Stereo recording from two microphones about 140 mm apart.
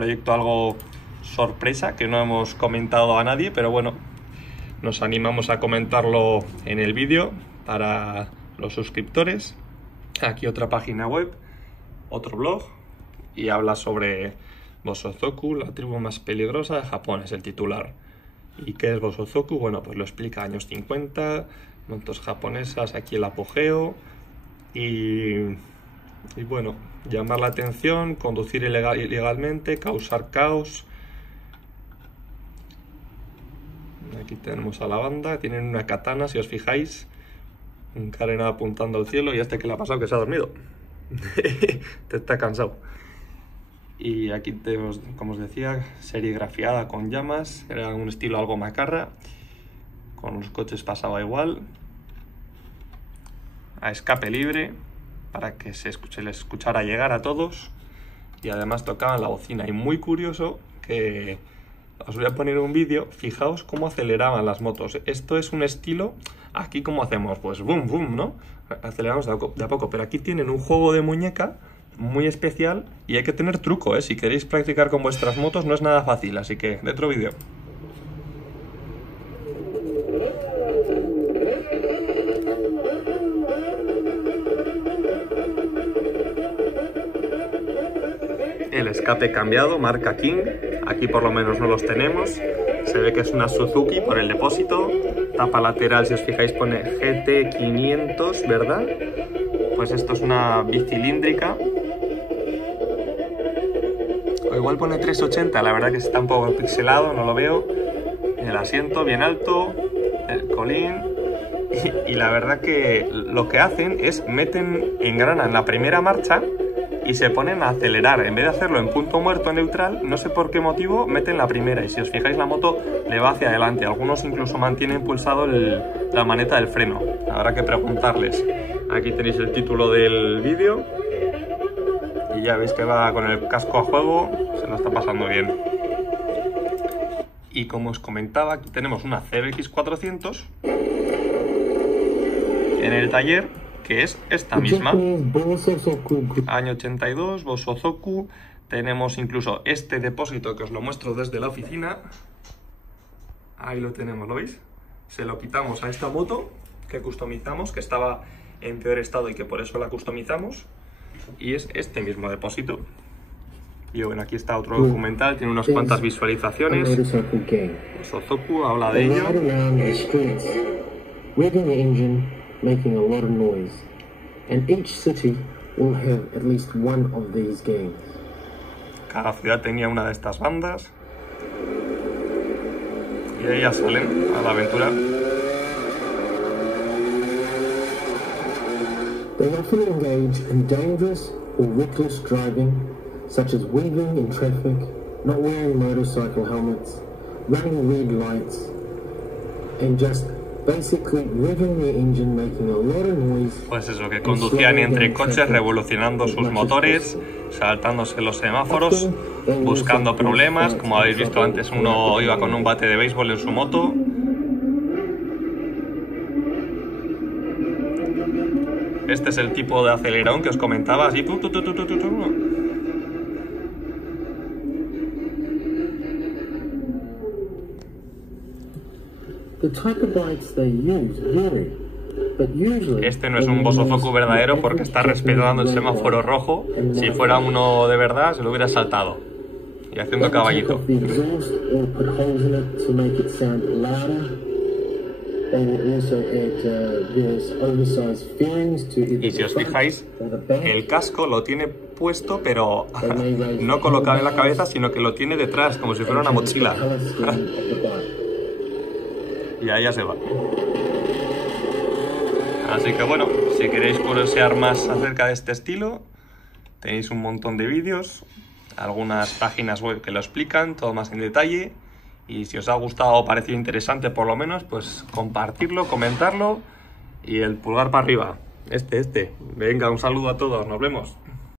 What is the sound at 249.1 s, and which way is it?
A man's voice, 10° right (ahead or behind).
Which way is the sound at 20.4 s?
5° right (ahead or behind).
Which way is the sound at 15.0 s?
Centre (ahead or behind).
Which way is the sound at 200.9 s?
50° left (ahead or behind).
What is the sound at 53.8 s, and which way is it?
Speech, centre (ahead or behind).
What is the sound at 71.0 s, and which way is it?
Speech, 20° right (ahead or behind).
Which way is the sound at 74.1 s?
10° right (ahead or behind).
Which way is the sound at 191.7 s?
50° left (ahead or behind).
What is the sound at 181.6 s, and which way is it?
Vehicle, 50° left (ahead or behind).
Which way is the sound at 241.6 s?
45° left (ahead or behind).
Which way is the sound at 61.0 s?
50° left (ahead or behind).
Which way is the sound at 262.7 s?
Centre (ahead or behind).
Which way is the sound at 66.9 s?
5° right (ahead or behind).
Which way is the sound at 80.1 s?
40° left (ahead or behind).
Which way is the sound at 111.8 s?
15° right (ahead or behind).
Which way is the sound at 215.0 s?
50° left (ahead or behind).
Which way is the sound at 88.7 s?
15° right (ahead or behind).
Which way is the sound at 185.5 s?
50° left (ahead or behind).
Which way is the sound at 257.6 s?
60° left (ahead or behind).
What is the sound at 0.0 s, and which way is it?
Speech, centre (ahead or behind).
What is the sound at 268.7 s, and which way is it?
Speech, 5° left (ahead or behind).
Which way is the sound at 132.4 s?
20° right (ahead or behind).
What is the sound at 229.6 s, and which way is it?
A man's voice, 45° left (ahead or behind).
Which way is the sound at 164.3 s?
20° right (ahead or behind).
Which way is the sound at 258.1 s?
50° left (ahead or behind).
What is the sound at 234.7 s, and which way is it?
A man's voice, 10° right (ahead or behind).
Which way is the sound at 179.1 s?
15° right (ahead or behind).